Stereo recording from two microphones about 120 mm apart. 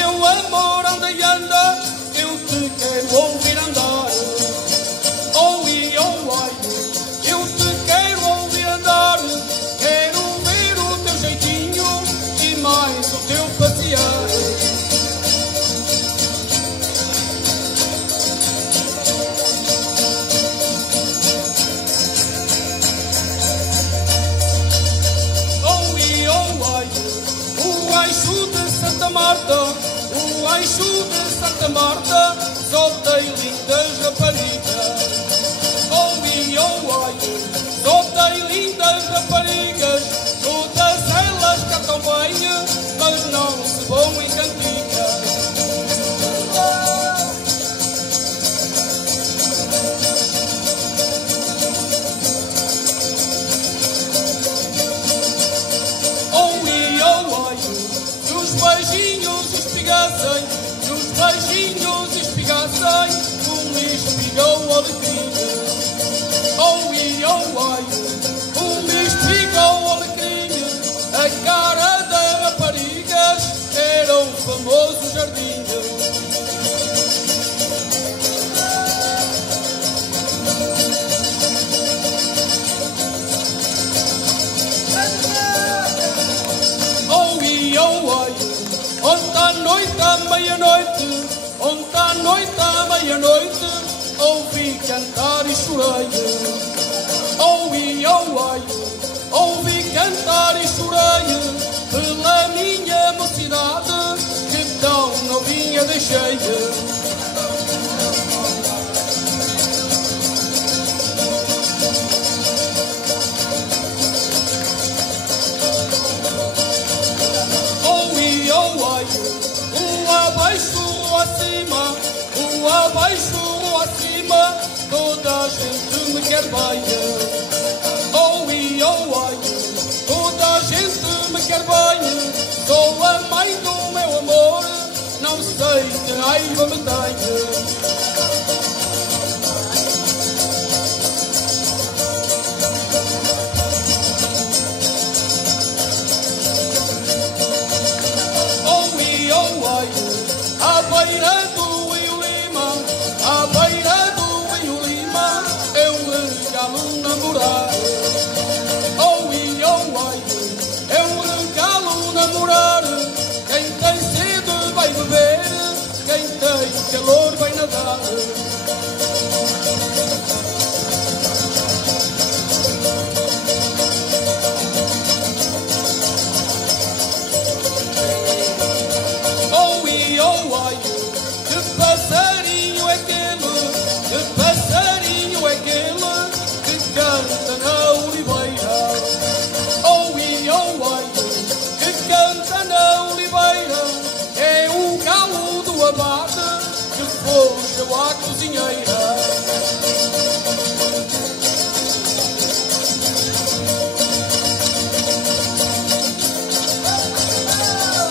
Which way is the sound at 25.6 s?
35° right (ahead or behind).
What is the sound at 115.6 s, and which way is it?
Music, 35° right (ahead or behind).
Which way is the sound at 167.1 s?
35° right (ahead or behind).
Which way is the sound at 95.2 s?
35° right (ahead or behind).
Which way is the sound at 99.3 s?
35° right (ahead or behind).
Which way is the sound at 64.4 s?
35° right (ahead or behind).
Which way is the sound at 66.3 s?
35° right (ahead or behind).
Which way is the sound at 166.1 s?
35° right (ahead or behind).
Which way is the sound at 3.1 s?
35° right (ahead or behind).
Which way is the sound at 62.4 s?
35° right (ahead or behind).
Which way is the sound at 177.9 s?
35° right (ahead or behind).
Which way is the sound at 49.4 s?
35° right (ahead or behind).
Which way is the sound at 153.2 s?
35° right (ahead or behind).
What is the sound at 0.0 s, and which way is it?
Music, 35° right (ahead or behind).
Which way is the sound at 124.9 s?
35° right (ahead or behind).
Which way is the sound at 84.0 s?
35° right (ahead or behind).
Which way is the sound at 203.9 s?
35° right (ahead or behind).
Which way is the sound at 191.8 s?
35° right (ahead or behind).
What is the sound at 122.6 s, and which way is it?
Music, 35° right (ahead or behind).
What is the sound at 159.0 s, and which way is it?
Music, 35° right (ahead or behind).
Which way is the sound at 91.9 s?
35° right (ahead or behind).